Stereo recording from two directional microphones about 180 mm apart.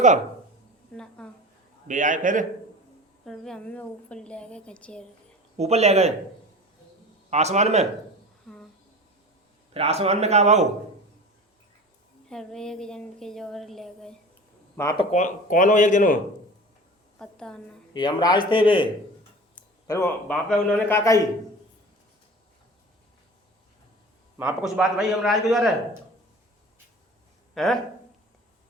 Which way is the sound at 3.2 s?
5° left (ahead or behind).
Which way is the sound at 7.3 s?
40° right (ahead or behind).